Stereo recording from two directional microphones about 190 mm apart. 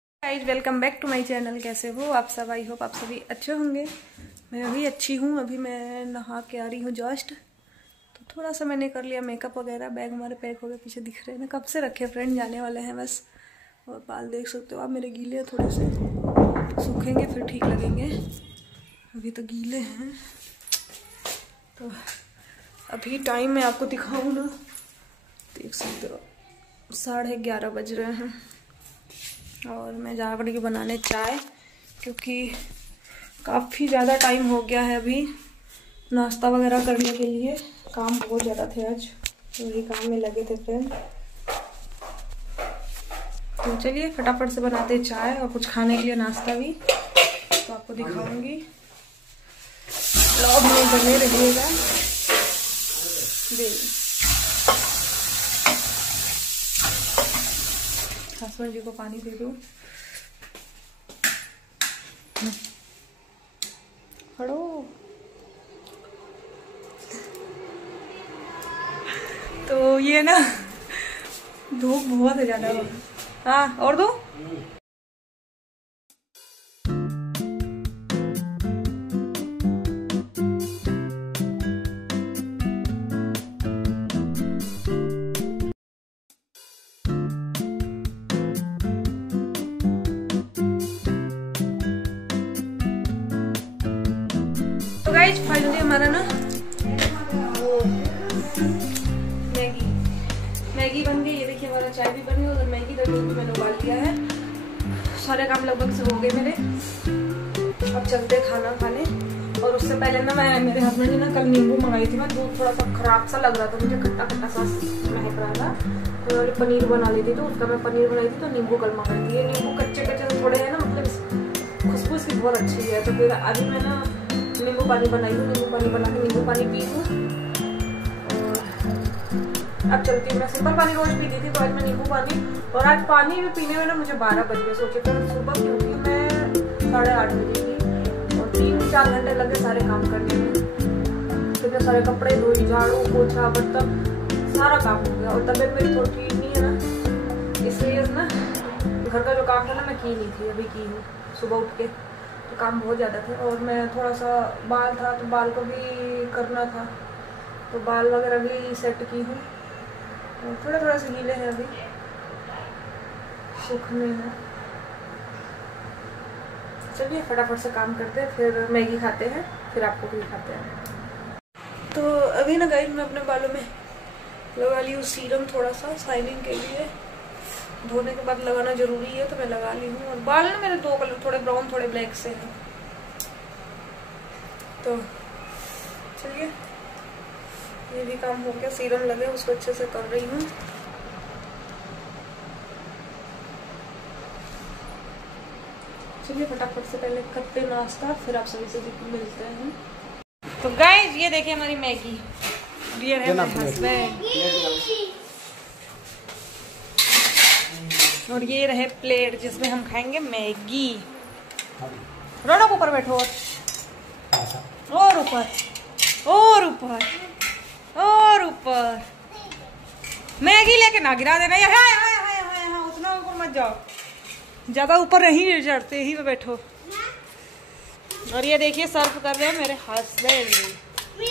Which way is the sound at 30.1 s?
10° left (ahead or behind).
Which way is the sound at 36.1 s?
5° left (ahead or behind).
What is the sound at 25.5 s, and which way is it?
Speech, 15° right (ahead or behind).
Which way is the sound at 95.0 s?
Centre (ahead or behind).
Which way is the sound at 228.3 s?
Centre (ahead or behind).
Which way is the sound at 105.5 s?
Centre (ahead or behind).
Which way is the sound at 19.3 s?
15° left (ahead or behind).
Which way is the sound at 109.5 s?
Centre (ahead or behind).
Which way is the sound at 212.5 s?
10° left (ahead or behind).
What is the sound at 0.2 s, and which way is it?
A woman's voice, 5° left (ahead or behind).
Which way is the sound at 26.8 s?
10° right (ahead or behind).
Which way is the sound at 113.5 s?
Centre (ahead or behind).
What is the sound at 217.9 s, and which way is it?
Speech, 5° left (ahead or behind).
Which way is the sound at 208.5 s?
5° left (ahead or behind).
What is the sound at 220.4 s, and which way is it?
Speech, centre (ahead or behind).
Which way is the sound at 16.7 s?
Centre (ahead or behind).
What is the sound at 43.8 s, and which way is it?
A woman's voice, 5° left (ahead or behind).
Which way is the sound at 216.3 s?
Centre (ahead or behind).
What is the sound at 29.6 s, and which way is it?
A woman's voice, centre (ahead or behind).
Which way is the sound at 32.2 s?
5° right (ahead or behind).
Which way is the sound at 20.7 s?
5° left (ahead or behind).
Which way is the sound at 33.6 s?
5° left (ahead or behind).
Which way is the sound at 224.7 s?
15° right (ahead or behind).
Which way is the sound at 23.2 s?
Centre (ahead or behind).